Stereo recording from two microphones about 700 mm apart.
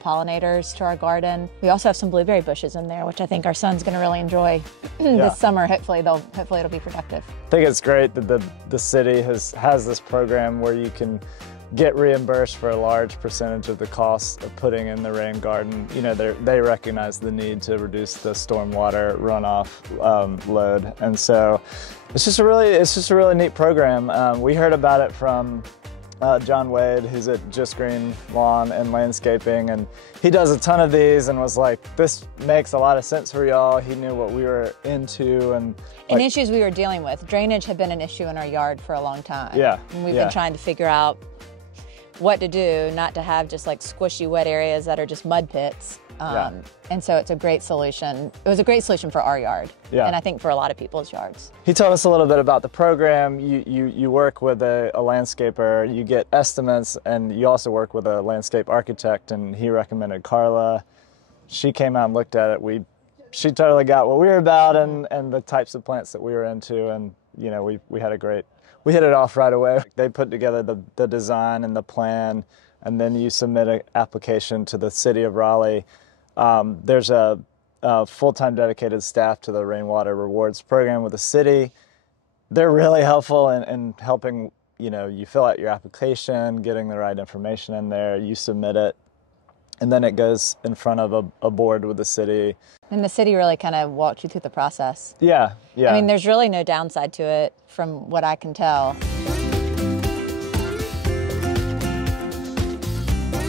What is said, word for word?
pollinators to our garden. We also have some blueberry bushes in there, which I think our son's going to really enjoy this yeah. summer. Hopefully, they'll hopefully it'll be productive. I think it's great that the the city has has this program where you can get reimbursed for a large percentage of the cost of putting in the rain garden. You know, they recognize the need to reduce the stormwater runoff um, load, and so it's just a really it's just a really neat program. Um, we heard about it from Uh, John Wade, who's at Just Green Lawn and Landscaping, and he does a ton of these and was like, this makes a lot of sense for y'all. He knew what we were into and like, and issues we were dealing with. Drainage had been an issue in our yard for a long time. Yeah. And we've yeah. been trying to figure out what to do, not to have just like squishy wet areas that are just mud pits. Um, yeah. And so it's a great solution. It was a great solution for our yard, yeah. and I think for a lot of people's yards. He told us a little bit about the program. You you, you work with a, a landscaper, you get estimates, and you also work with a landscape architect, and he recommended Carla. She came out and looked at it. We, she totally got what we were about and, and the types of plants that we were into, and you know, we, we had a great, we hit it off right away. They put together the, the design and the plan, and then you submit an application to the city of Raleigh. Um, there's a, a full-time dedicated staff to the Rainwater Rewards program with the city. They're really helpful in, in helping, you know, you fill out your application, getting the right information in there, you submit it, and then it goes in front of a, a board with the city. And the city really kind of walked you through the process. Yeah, yeah. I mean, there's really no downside to it from what I can tell.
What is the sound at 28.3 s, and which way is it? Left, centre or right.
Speech, left.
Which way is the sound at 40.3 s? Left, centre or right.
Right.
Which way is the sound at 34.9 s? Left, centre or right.
Left.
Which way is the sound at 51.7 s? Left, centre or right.
Left.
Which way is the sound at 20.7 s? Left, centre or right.
Left.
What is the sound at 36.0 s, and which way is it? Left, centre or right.
Speech, right.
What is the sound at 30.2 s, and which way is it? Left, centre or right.
Speech, left.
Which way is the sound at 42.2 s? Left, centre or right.
Right.